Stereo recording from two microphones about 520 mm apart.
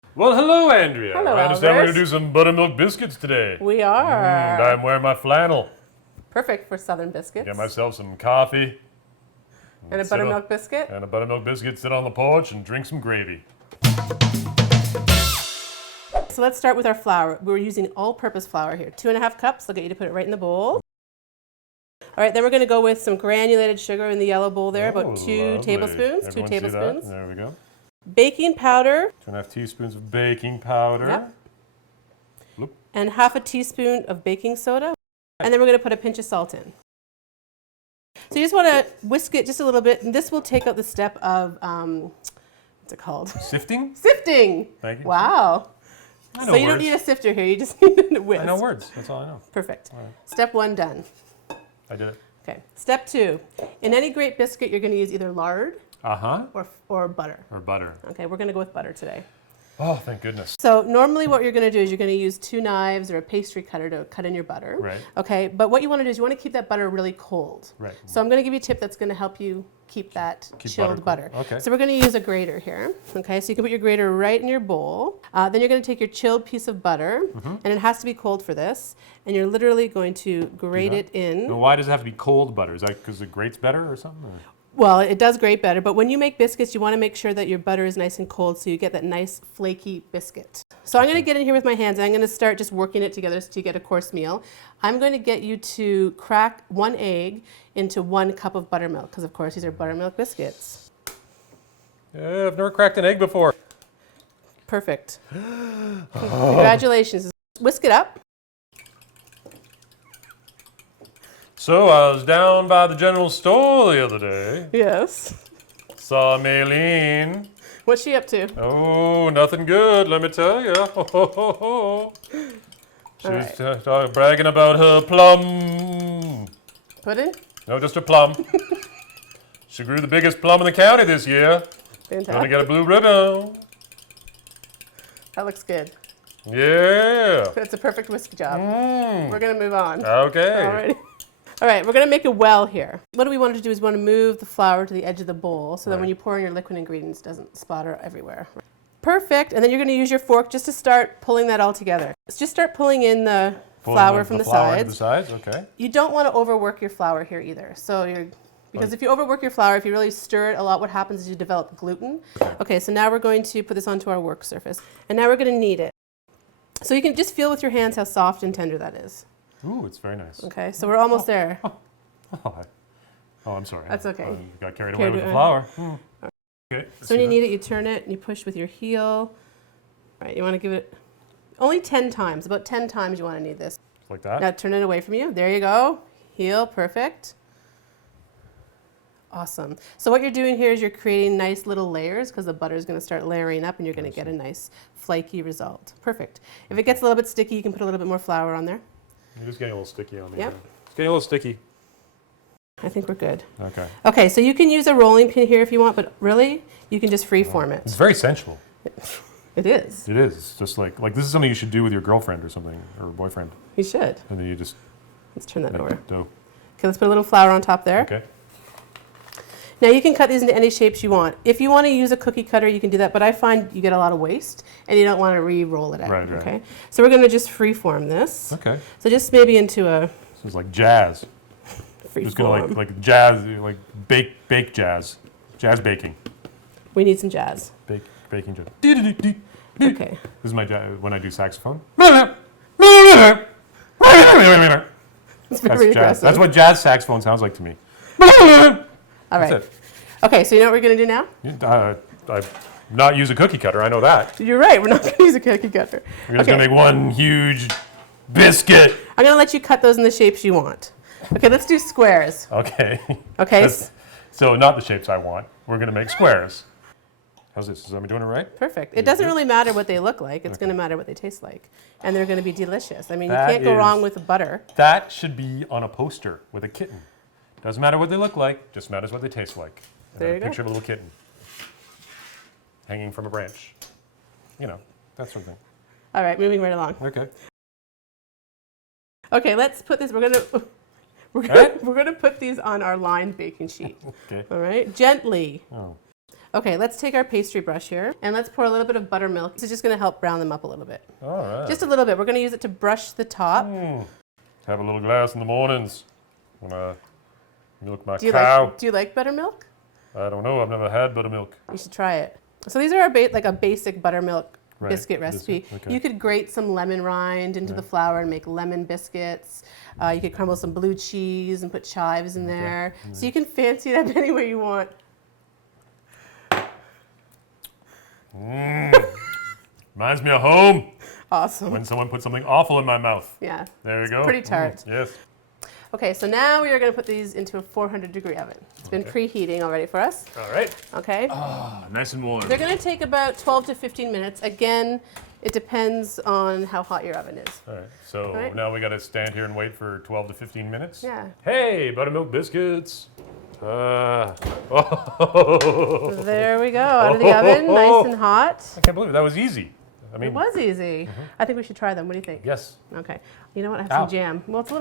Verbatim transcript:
Well, hello, Andrea. Hello, I understand Elvis. We're going to do some buttermilk biscuits today. We are. Mm, I'm wearing my flannel. Perfect for Southern biscuits. Get myself some coffee. And, and a buttermilk on, biscuit. And a buttermilk biscuit. Sit on the porch and drink some gravy. So let's start with our flour. We're using all-purpose flour here. Two and a half cups. I'll get you to put it right in the bowl. All right, then we're going to go with some granulated sugar in the yellow bowl there, oh, about two lovely. tablespoons. Everyone two tablespoons. There we go. Baking powder. Two and a half teaspoons of baking powder. Yep. Bloop. And half a teaspoon of baking soda. And then we're going to put a pinch of salt in. So you just want to whisk it just a little bit, and this will take out the step of, um, what's it called? Sifting? Sifting. Thank you. Wow. I know so you words. Don't need a sifter here, you just need a whisk. I know words, that's all I know. Perfect. All right. Step one done. I did it. Okay. Step two. In any great biscuit, you're going to use either lard uh-huh. or, or butter. Or butter. Okay, we're going to go with butter today. Oh, thank goodness. So normally what you're going to do is you're going to use two knives or a pastry cutter to cut in your butter. Right. Okay, but what you want to do is you want to keep that butter really cold. Right. So I'm going to give you a tip that's going to help you keep that keep chilled butter, butter. Okay. So we're going to use a grater here. Okay, so you can put your grater right in your bowl. Uh, then you're going to take your chilled piece of butter, mm-hmm. and it has to be cold for this, and you're literally going to grate it in. Now, why does it have to be cold butter? Is that because it grates better or something? Or? Well, it does grate better, but when you make biscuits, you want to make sure that your butter is nice and cold so you get that nice flaky biscuit. So I'm going to get in here with my hands, and I'm going to start just working it together to get a coarse meal. I'm going to get you to crack one egg into one cup of buttermilk, because of course these are buttermilk biscuits. Yeah, I've never cracked an egg before. Perfect. Oh. Congratulations. Whisk it up. So I was down by the general store the other day. Yes. Saw Maylene. What's she up to? Oh, nothing good, let me tell you. Ho, ho, ho, ho. She's right. uh, uh, bragging about her plum. Pudding? No, just her plum. She grew the biggest plum in the county this year. Fantastic. Gonna get a blue ribbon. That looks good. Yeah. That's a perfect whisk job. Mm. We're gonna move on. Okay. Alrighty. All right, we're going to make a well here. What do we want to do is we want to move the flour to the edge of the bowl so that right. when you pour in your liquid ingredients, it doesn't splatter everywhere. Perfect, and then you're going to use your fork just to start pulling that all together. So just start pulling in the pulling flour the, from the, the flour sides. the sides. Okay. You don't want to overwork your flour here either. So you're, because right. if you overwork your flour, if you really stir it a lot, what happens is you develop gluten. Okay. Okay, so now we're going to put this onto our work surface, and now we're going to knead it. So you can just feel with your hands how soft and tender that is. Ooh, it's very nice. Okay, so we're almost oh, there. Oh, oh, I, oh, I'm sorry. That's okay. I got carried, carried away with the flour. Mm. Okay, so when you knead it, you turn it and you push with your heel. Right, you want to give it only ten times, about ten times you want to knead this. Like that? Now turn it away from you. There you go. Heel, perfect. Awesome. So what you're doing here is you're creating nice little layers because the butter is going to start layering up and you're going to get a nice flaky result. Perfect. If it gets a little bit sticky, you can put a little bit more flour on there. You're just getting a little sticky on me. Yep. It's getting a little sticky. I think we're good. Okay. Okay, so you can use a rolling pin here if you want, but really, you can just free form it. It's very sensual. It is. It is. It's just like, like this is something you should do with your girlfriend or something, or boyfriend. You should. And then you just... Let's turn that over. Dough. Okay, let's put a little flour on top there. Okay. Now you can cut these into any shapes you want. If you want to use a cookie cutter, you can do that, but I find you get a lot of waste, and you don't want to re-roll it out. Right, right. Okay? So we're going to just free form this. Okay. So just maybe into a... This is like jazz. Free just going to like, like jazz, like bake, bake jazz. Jazz baking. We need some jazz. Bake, baking jazz. Okay. This is my jazz when I do saxophone. That's very That's, That's what jazz saxophone sounds like to me. All right. That's it. Okay, so you know what we're going to do now? Uh, I not use a cookie cutter. I know that. You're right. We're not going to use a cookie cutter. We're just okay. going to make one huge biscuit. I'm going to let you cut those in the shapes you want. Okay, let's do squares. Okay. Okay. That's, so not the shapes I want. We're going to make squares. How's this? Is I doing it right? Perfect. It doesn't really matter what they look like. It's okay. going to matter what they taste like. And they're going to be delicious. I mean, that you can't go is, wrong with butter. That should be on a poster with a kitten. Doesn't matter what they look like, just matters what they taste like. And there you go. Picture of a little kitten hanging from a branch. You know, that sort of thing. All right, moving right along. Okay. Okay, let's put this, we're going to... We're gonna, right. we're gonna put these on our lined baking sheet. Okay. All right, gently. Oh. Okay, let's take our pastry brush here and let's pour a little bit of buttermilk. This is just gonna help brown them up a little bit. All right. Just a little bit. We're gonna use it to brush the top. Mm. Have a little glass in the mornings when I milk my do you cow. Like, do you like buttermilk? I don't know. I've never had buttermilk. You should try it. So these are our ba like a basic buttermilk right. biscuit recipe. Okay. You could grate some lemon rind into right. the flour and make lemon biscuits. Uh, you could crumble some blue cheese and put chives in there. Okay. So you can fancy it up any way you want. Mm. Reminds me of home. Awesome. When someone puts something awful in my mouth. Yeah. There you go. Pretty tart. Mm. Yes. Okay, so now we are going to put these into a four hundred degree oven. It's been okay. preheating already for us. All right. Okay. Oh, nice and warm. They're going to take about twelve to fifteen minutes. Again, it depends on how hot your oven is. All right. So All right. now we got to stand here and wait for twelve to fifteen minutes. Yeah. Hey, buttermilk biscuits. Uh, oh. There we go. Out of the oven, nice and hot. I can't believe it. That was easy. I mean, it was easy. Mm-hmm. I think we should try them. What do you think? Yes. Okay. You know what? I have Ow. some jam. Well, it's a little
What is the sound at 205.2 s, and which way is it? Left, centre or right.
Speech, right.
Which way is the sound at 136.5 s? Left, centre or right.
Left.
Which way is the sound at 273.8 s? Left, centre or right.
Right.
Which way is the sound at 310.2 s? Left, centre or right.
Left.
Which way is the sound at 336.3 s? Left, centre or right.
Right.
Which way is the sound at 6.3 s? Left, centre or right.
Right.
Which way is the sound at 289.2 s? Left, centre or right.
Right.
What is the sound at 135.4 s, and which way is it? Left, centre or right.
Speech, right.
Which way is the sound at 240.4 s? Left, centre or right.
Left.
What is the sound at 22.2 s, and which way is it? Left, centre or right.
A woman's voice, right.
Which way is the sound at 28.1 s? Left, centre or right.
Right.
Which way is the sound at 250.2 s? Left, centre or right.
Right.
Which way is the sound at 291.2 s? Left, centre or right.
Right.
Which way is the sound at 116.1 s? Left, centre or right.
Left.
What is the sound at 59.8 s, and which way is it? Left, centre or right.
Speech, left.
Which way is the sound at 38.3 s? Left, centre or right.
Right.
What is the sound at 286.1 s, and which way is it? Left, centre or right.
Speech, right.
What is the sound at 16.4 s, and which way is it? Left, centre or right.
A woman's voice, right.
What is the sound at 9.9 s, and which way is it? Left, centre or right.
A woman's voice, right.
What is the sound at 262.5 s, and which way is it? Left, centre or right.
Speech, left.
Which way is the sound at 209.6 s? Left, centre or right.
Right.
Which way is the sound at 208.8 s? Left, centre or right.
Right.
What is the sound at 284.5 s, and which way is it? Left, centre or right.
Speech, left.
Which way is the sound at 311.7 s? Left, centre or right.
Right.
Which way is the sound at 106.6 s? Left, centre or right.
Right.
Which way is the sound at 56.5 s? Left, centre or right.
Right.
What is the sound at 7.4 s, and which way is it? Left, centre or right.
Speech, left.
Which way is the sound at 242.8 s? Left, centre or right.
Left.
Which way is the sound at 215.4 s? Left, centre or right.
Right.